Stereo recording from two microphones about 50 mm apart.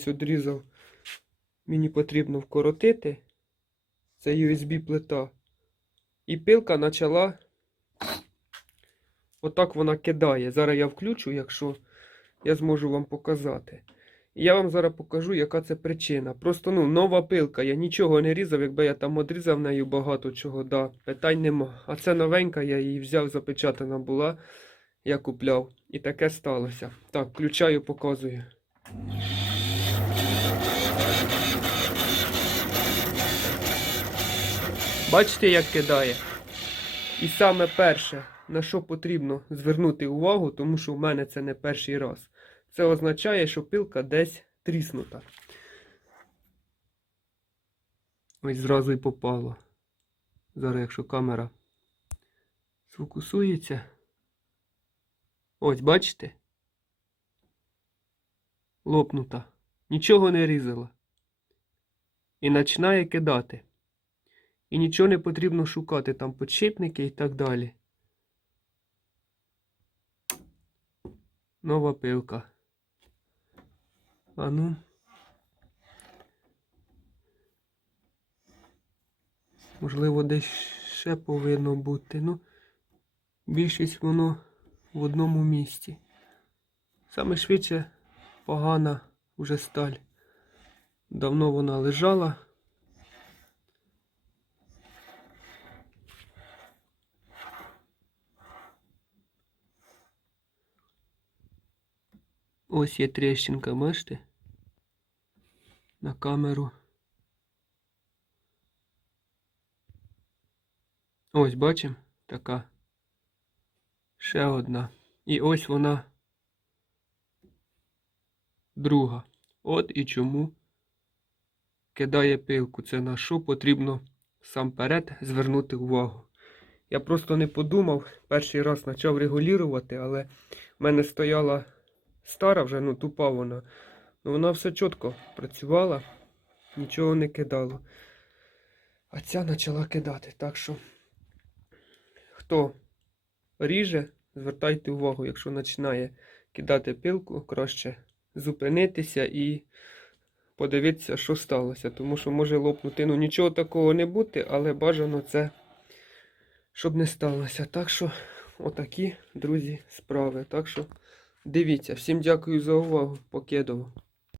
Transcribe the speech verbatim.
Одрізав, мені потрібно вкоротити. Це ю ес бі плита. І пилка почала, отак вона кидає. Зараз я включу, якщо я зможу вам показати. І я вам зараз покажу, яка це причина. Просто, ну, нова пилка. Я нічого не різав, якби я там одрізав нею багато чого, да, питань нема. А це новенька, я її взяв, запечатана була, я купляв. І таке сталося. Так, включаю, показую. Бачите, як кидає? І саме перше, на що потрібно звернути увагу, тому що в мене це не перший раз. Це означає, що пилка десь тріснута. Ось зразу і попало. Зараз, якщо камера сфокусується. Ось, бачите? Лопнута. Нічого не різала. І починає кидати. І нічого не потрібно шукати, там підшипники і так далі. Нова пилка. А ну. Можливо, десь ще повинно бути. Ну, більшість воно в одному місці. Саме швидше погана вже сталь. Давно вона лежала. Ось є тріщинка, бачите? На камеру. Ось, бачимо? Така. Ще одна. І ось вона друга. От і чому кидає пилку. Це на що потрібно сам-перед звернути увагу. Я просто не подумав, перший раз почав регулювати, але в мене стояла стара вже, ну тупа вона. Ну, вона все чітко працювала, нічого не кидало. А ця почала кидати. Так що, хто ріже, звертайте увагу, якщо починає кидати пилку, краще зупинитися і подивитися, що сталося. Тому що може лопнути. Ну, нічого такого не бути, але бажано це, щоб не сталося. Так що, отакі, друзі, справи. Так що, дивіться. Всім дякую за увагу. Покедово.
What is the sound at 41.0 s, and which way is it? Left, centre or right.
Speech, left.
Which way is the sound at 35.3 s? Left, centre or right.
Centre.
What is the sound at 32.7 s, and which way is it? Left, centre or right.
Printer, centre.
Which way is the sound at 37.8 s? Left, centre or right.
Left.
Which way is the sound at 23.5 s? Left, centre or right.
Left.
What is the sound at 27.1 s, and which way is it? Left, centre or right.
Speech, centre.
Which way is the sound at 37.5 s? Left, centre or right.
Centre.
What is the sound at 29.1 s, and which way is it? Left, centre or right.
Vehicle, left.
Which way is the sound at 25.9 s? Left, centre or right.
Left.